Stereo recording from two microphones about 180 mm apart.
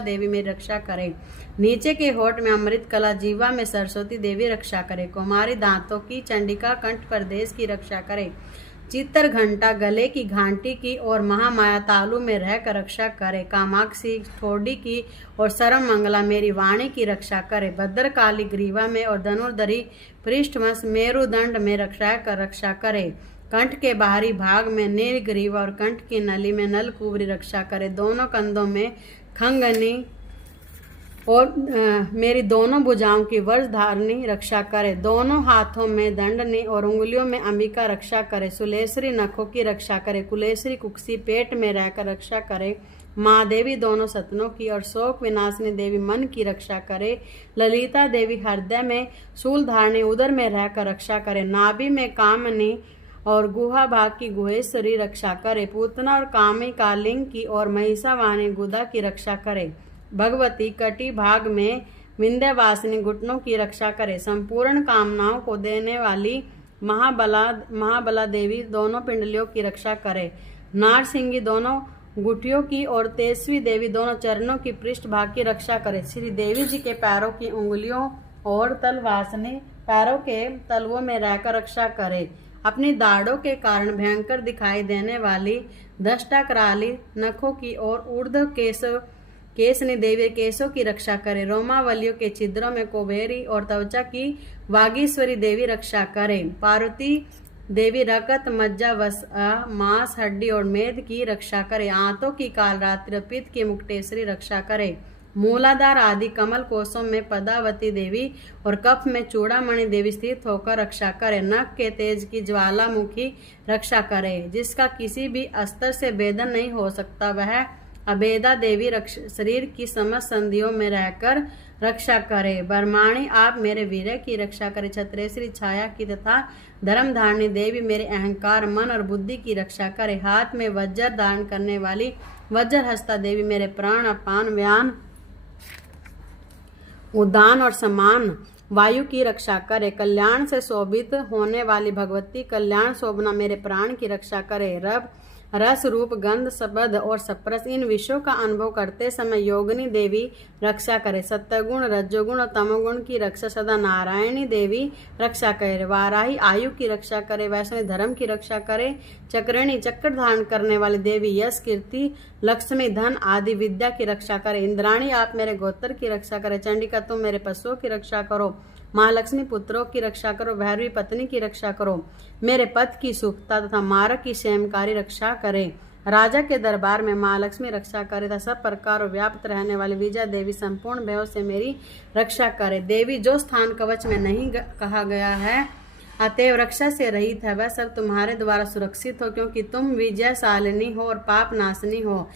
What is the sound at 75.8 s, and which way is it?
A woman's voice, 20° right (ahead or behind).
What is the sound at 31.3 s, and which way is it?
A woman's voice, 50° right (ahead or behind).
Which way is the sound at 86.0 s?
60° right (ahead or behind).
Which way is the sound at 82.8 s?
40° right (ahead or behind).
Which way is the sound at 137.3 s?
35° right (ahead or behind).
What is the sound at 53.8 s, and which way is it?
A woman's voice, 40° right (ahead or behind).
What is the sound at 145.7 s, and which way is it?
Speech, 20° right (ahead or behind).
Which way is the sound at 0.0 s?
55° right (ahead or behind).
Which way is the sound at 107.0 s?
55° right (ahead or behind).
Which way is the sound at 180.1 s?
15° right (ahead or behind).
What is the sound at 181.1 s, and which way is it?
A woman's voice, 30° right (ahead or behind).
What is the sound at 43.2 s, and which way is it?
Speech, 45° right (ahead or behind).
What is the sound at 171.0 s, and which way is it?
A woman's voice, 35° right (ahead or behind).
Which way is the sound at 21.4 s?
55° right (ahead or behind).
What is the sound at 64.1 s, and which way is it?
Speech, 45° right (ahead or behind).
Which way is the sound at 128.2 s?
50° right (ahead or behind).